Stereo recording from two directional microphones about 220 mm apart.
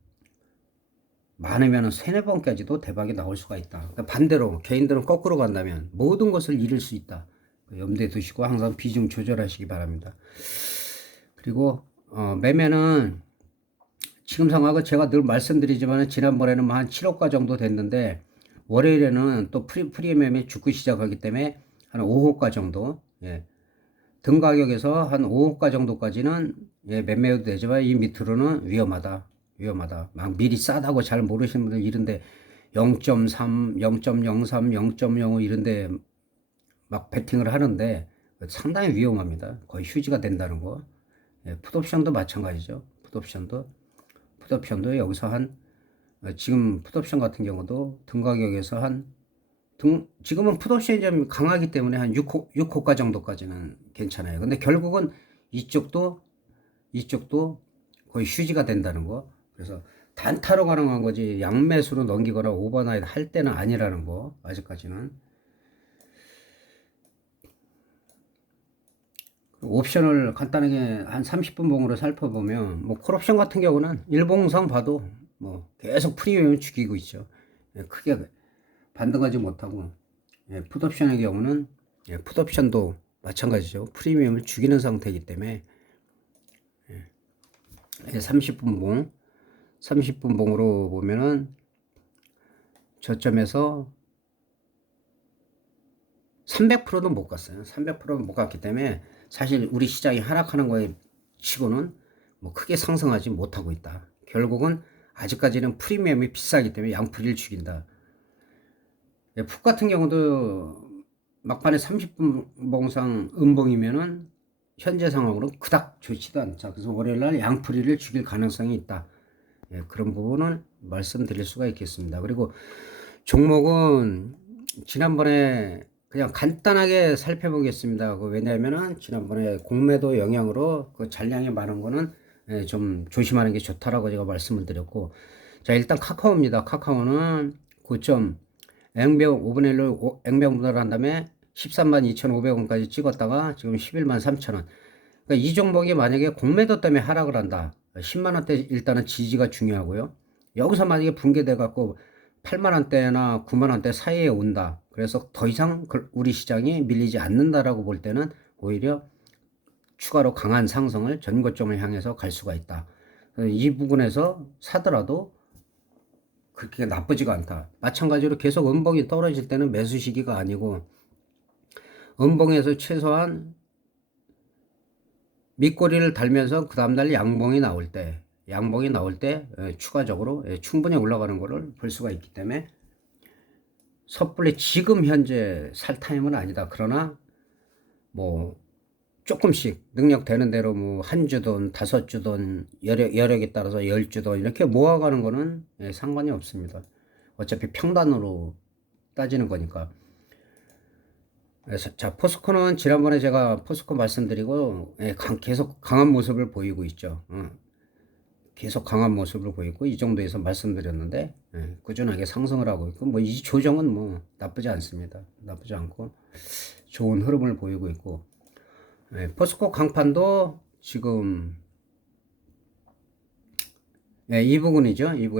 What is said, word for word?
많으면은 세네 번까지도 대박이 나올 수가 있다. 그러니까 반대로 개인들은 거꾸로 간다면 모든 것을 잃을 수 있다. 염두에 두시고 항상 비중 조절하시기 바랍니다. 그리고 어, 매매는 지금 상황은 제가 늘 말씀드리지만 지난번에는 한 칠억가 정도 됐는데 월요일에는 또 프리, 프리 매매 죽고 시작하기 때문에 한 오호가 정도, 예. 등 가격에서 한 오호가 정도까지는 예, 매매해도 되지만 이 밑으로는 위험하다. 위험하다. 막 미리 싸다고 잘 모르시는 분들 이런데 영 점 삼, 영 점 영삼, 영 점 영오 이런데 막 베팅을 하는데 상당히 위험합니다. 거의 휴지가 된다는 거. 예, 풋옵션도 마찬가지죠. 풋옵션도 풋옵션도 여기서 한 지금 풋옵션 같은 경우도 등 가격에서 한 등 지금은 풋옵션이 좀 강하기 때문에 한 육 호, 육 호가 정도까지는 괜찮아요. 근데 결국은 이쪽도 이쪽도 거의 휴지가 된다는 거. 그래서 단타로 가능한 거지 양매수로 넘기거나 오버나잇 할 때는 아니라는 거. 아직까지는. 옵션을 간단하게 한 삼십 분 봉으로 살펴보면 뭐 콜옵션 같은 경우는 일봉상 봐도 뭐 계속 프리미엄을 죽이고 있죠. 예, 크게 반등하지 못하고 예, 풋옵션의 경우는 예, 풋옵션도 마찬가지죠. 프리미엄을 죽이는 상태이기 때문에 예, 삼십 분 봉 삼십 분 봉으로 보면은 저점에서 삼백 퍼센트도 못 갔어요. 삼백 퍼센트는 못 갔기 때문에 사실 우리 시장이 하락하는 거에 치고는 뭐 크게 상승하지 못하고 있다. 결국은 아직까지는 프리미엄이 비싸기 때문에 양풀이를 죽인다. 예, 풋 같은 경우도 막판에 삼십 분 봉상 음봉이면은 현재 상황으로 그닥 좋지도 않다. 그래서 월요일날 양풀이를 죽일 가능성이 있다. 예, 그런 부분을 말씀드릴 수가 있겠습니다. 그리고 종목은 지난번에 그냥 간단하게 살펴보겠습니다. 왜냐하면은 지난번에 공매도 영향으로 그 잔량이 많은 거는 예, 좀 조심하는 게 좋다라고 제가 말씀을 드렸고, 자 일단 카카오입니다. 카카오는 고점 N병 오 분의 일로 N병 분할을 한 다음에 십삼만 이천오백 원까지 찍었다가 지금 십일만 삼천 원. 그러니까 이 종목이 만약에 공매도 때문에 하락을 한다. 십만 원대 일단은 지지가 중요하고요. 여기서 만약에 붕괴돼 갖고 팔만 원대나 구만 원대 사이에 온다. 그래서 더 이상 우리 시장이 밀리지 않는다라고 볼 때는 오히려 추가로 강한 상승을 전고점을 향해서 갈 수가 있다. 이 부분에서 사더라도 그렇게 나쁘지가 않다. 마찬가지로 계속 음봉이 떨어질 때는 매수 시기가 아니고 음봉에서 최소한 밑꼬리를 달면서 그 다음날 양봉이 나올 때 양봉이 나올 때 추가적으로 충분히 올라가는 것을 볼 수가 있기 때문에 섣불리 지금 현재 살 타임은 아니다. 그러나 뭐 조금씩 능력 되는 대로 뭐 한 주든 다섯 주든 여력, 여력에 따라서 열 주든 이렇게 모아가는 거는 상관이 없습니다. 어차피 평단으로 따지는 거니까. 그래서 자 포스코는 지난번에 제가 포스코 말씀드리고 예, 강, 계속 강한 모습을 보이고 있죠. 어. 계속 강한 모습을 보이고 이 정도에서 말씀드렸는데 예, 꾸준하게 상승을 하고 있고 뭐 이 조정은 뭐 나쁘지 않습니다. 나쁘지 않고 좋은 흐름을 보이고 있고 예, 포스코 강판도 지금 예, 이 부분이죠. 이 부분.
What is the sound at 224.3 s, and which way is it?
Speech, 50° right (ahead or behind).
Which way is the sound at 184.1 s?
50° right (ahead or behind).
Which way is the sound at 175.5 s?
50° right (ahead or behind).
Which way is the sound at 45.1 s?
50° right (ahead or behind).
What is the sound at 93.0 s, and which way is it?
Speech, 50° right (ahead or behind).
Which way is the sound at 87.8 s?
50° right (ahead or behind).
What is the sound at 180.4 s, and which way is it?
Speech, 50° right (ahead or behind).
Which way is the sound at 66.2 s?
50° right (ahead or behind).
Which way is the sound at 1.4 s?
50° right (ahead or behind).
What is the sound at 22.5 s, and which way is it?
A man's voice, 50° right (ahead or behind).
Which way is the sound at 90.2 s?
45° right (ahead or behind).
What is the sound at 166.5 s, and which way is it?
Speech, 50° right (ahead or behind).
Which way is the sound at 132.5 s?
50° right (ahead or behind).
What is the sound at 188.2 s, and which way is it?
A man's voice, 50° right (ahead or behind).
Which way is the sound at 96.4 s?
50° right (ahead or behind).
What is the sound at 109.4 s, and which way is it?
Speech, 50° right (ahead or behind).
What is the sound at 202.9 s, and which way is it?
Speech, 50° right (ahead or behind).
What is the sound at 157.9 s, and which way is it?
Speech, 50° right (ahead or behind).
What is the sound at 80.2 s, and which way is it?
Speech, 50° right (ahead or behind).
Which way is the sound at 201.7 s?
50° right (ahead or behind).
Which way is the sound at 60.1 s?
50° right (ahead or behind).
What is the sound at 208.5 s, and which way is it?
Speech, 50° right (ahead or behind).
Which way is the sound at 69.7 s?
50° right (ahead or behind).